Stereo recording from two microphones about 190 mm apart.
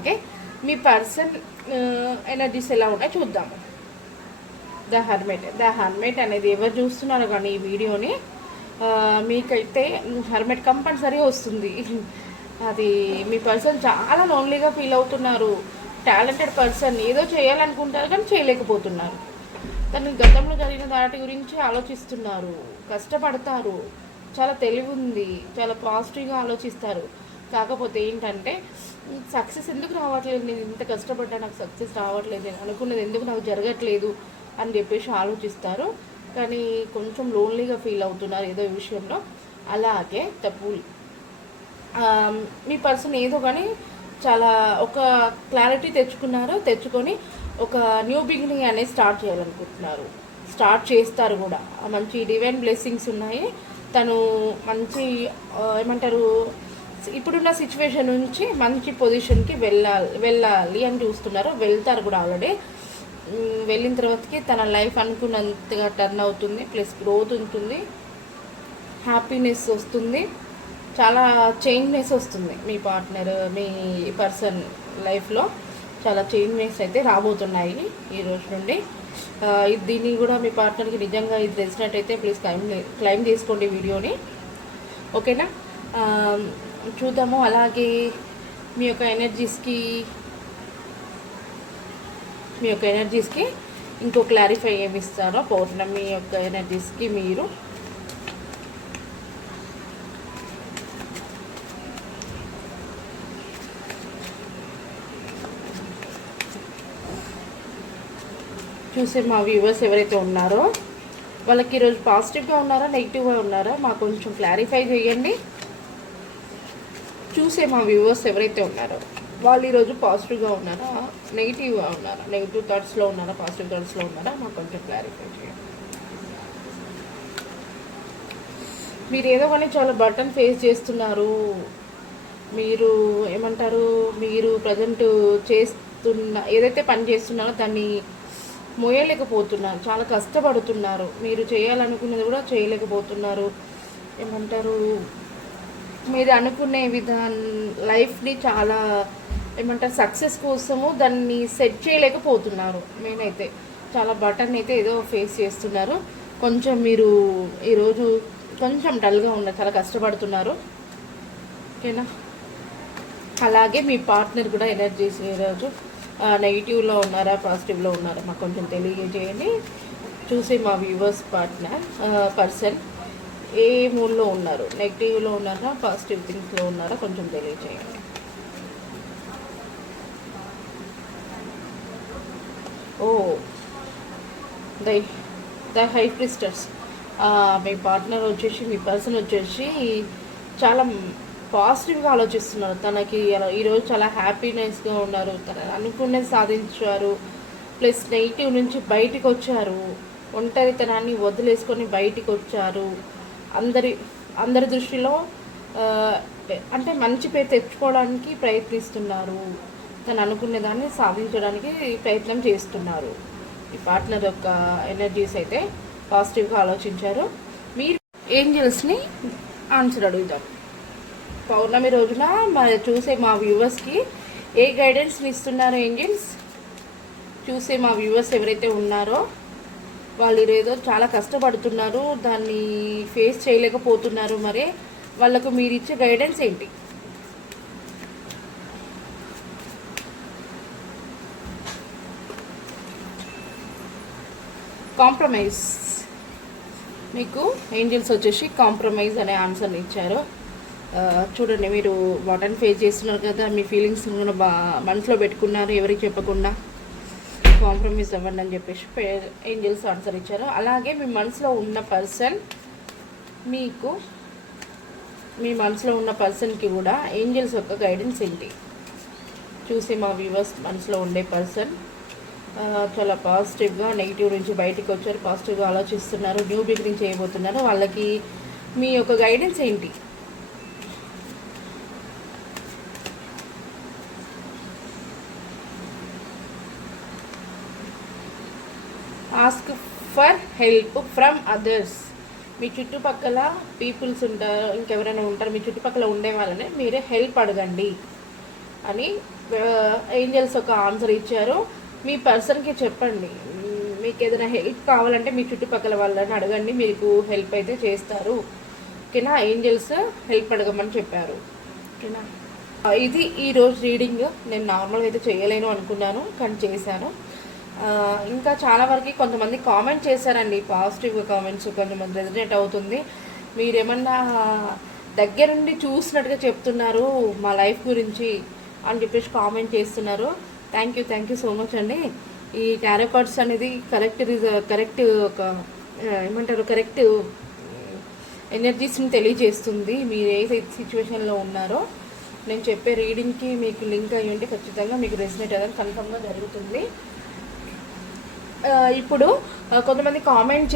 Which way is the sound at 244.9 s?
45° left (ahead or behind).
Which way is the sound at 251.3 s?
45° left (ahead or behind).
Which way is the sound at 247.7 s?
45° left (ahead or behind).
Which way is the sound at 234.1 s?
40° left (ahead or behind).